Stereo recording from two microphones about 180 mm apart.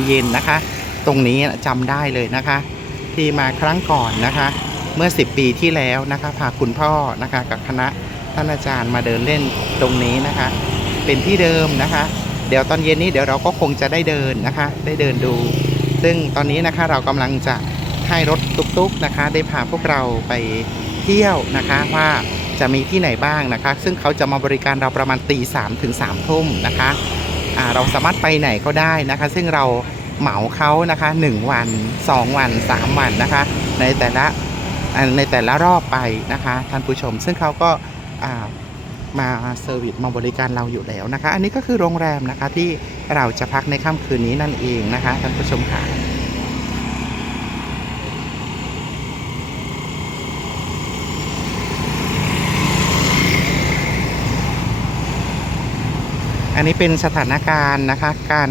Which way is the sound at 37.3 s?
15° right (ahead or behind).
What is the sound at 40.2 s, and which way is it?
Speech, 25° right (ahead or behind).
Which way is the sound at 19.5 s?
5° right (ahead or behind).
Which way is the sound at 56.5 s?
10° right (ahead or behind).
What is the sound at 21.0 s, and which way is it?
Speech, 15° right (ahead or behind).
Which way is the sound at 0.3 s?
5° right (ahead or behind).